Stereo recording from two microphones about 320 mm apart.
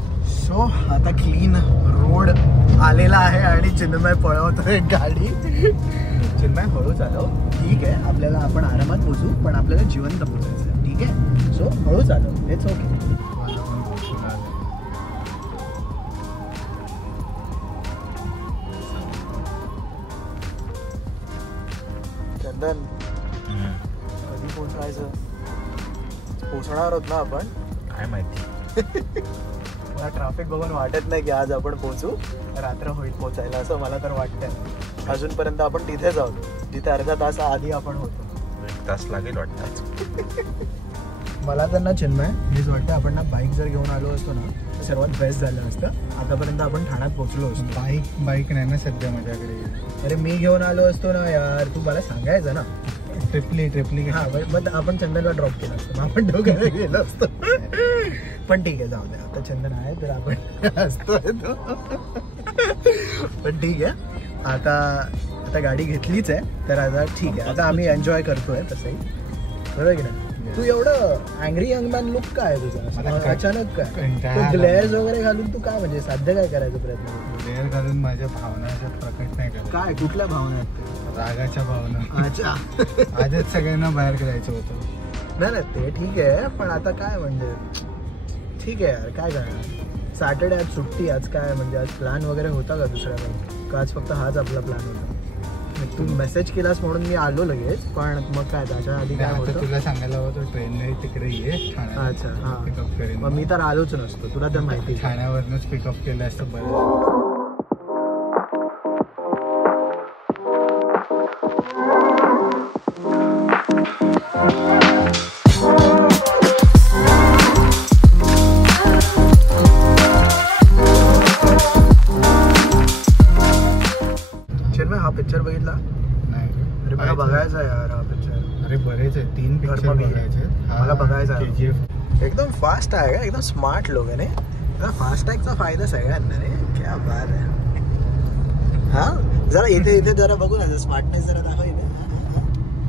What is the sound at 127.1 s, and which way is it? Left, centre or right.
Vehicle, centre.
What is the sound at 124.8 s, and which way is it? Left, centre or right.
Vehicle, centre.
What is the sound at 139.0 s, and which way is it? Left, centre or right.
A man's voice, centre.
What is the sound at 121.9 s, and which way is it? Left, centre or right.
Music, centre.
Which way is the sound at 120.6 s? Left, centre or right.
Centre.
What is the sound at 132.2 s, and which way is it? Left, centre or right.
Speech, centre.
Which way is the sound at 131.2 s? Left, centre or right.
Centre.